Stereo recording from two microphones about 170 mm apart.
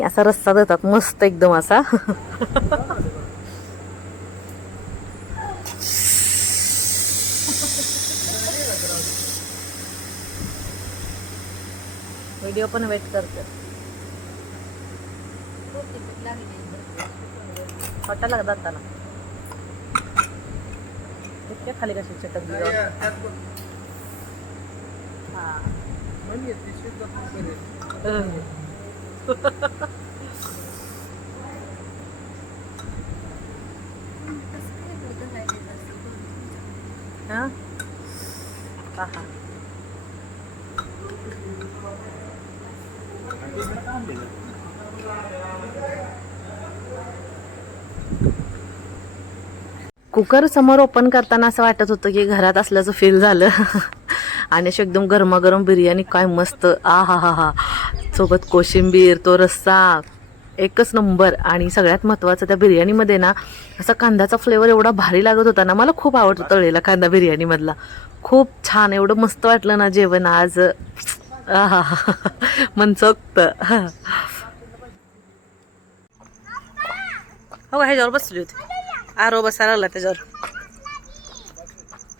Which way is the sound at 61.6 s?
25° left (ahead or behind).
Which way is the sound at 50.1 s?
25° left (ahead or behind).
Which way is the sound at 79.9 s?
25° left (ahead or behind).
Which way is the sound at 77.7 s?
10° left (ahead or behind).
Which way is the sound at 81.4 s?
30° left (ahead or behind).